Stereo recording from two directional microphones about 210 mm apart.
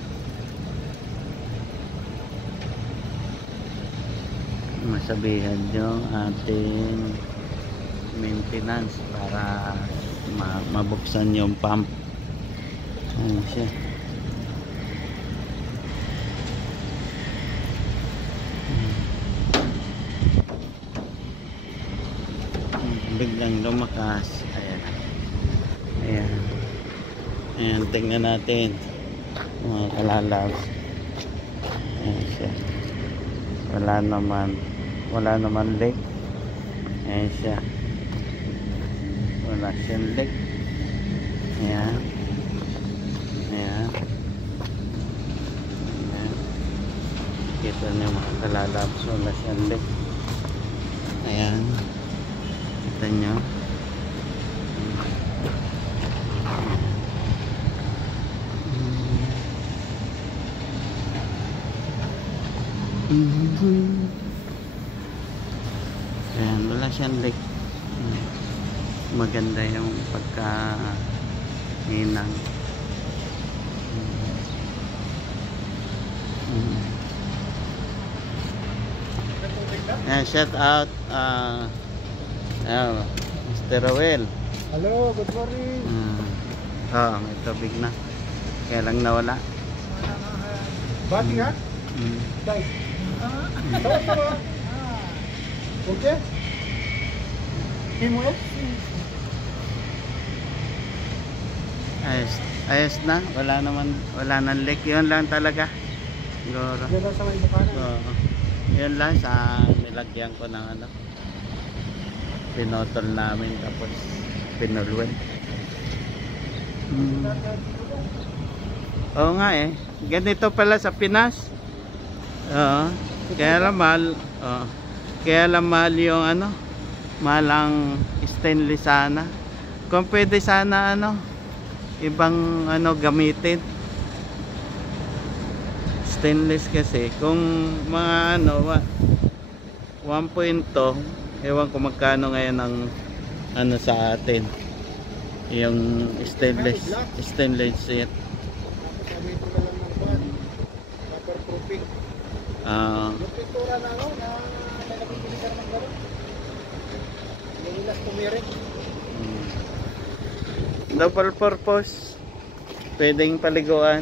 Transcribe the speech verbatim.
masabihan yung ating maintenance para mabuksan yung pump. Ayan siya. Biglang lumakas. Ayan. Ayan. Ayan, tingnan natin mga kalalaw. Ayan siya. Wala naman wala naman leak. Ayan siya. Wala siyang leak. Ayan. Ayan. Ayan. Kita niyo mga kalalabs, wala siyang leak. Ayan. Kita niyo. Mm-hmm. Ayan, wala siyang leak. Maganda yung pagka hinang. Mm-hmm. Ayan, shout out uh, ayan, Mister Rowell. Hello, good morning. Mm. Oh, may tubig na. Kaya lang nawala. Bati nga? Mm. Dahil. Sama-sama. Okay? Himo ya? Ayos, ayos na. Wala naman, wala nang leak. Yun lang talaga. Siguro. Yun lang sa may mukha na. Oo. Yun lang sa nilagyan ko ng ano. Pinotol namin tapos pinulwen. Hmm. Oo nga eh. Ganito pala sa Pinas. Oo. Kaya lang mahal. Oo. Kaya lang mahal yung ano. Mahal ang stainless sana. Kung pwede sana ano. Ibang ano gamitin. Stainless kasi. Kung mga ano. one point two. Ewan ko magkano ngayon ang ano sa atin. Yung stainless. Stainless set. Ah. Uh, yung pintura na ano na may nabibili ka naman gano'n. Yung ilas tumirik. Hmm. Double purpose. Pwedeng paliguan.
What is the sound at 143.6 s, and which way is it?
Speech, 30° left (ahead or behind).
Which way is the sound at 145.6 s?
25° left (ahead or behind).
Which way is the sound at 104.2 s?
10° left (ahead or behind).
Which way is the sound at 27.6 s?
30° left (ahead or behind).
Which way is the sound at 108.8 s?
15° left (ahead or behind).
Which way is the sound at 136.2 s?
5° right (ahead or behind).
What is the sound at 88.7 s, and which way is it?
Speech, 10° left (ahead or behind).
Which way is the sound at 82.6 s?
20° left (ahead or behind).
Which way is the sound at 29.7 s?
20° left (ahead or behind).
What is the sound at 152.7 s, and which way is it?
Speech, 25° left (ahead or behind).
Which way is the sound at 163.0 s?
20° left (ahead or behind).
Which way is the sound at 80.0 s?
15° left (ahead or behind).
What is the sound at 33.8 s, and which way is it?
Speech, 5° right (ahead or behind).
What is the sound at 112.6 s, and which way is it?
Speech, 20° left (ahead or behind).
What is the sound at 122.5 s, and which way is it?
Speech, 5° right (ahead or behind).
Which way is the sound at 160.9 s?
5° left (ahead or behind).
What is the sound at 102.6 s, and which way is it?
Speech, 15° left (ahead or behind).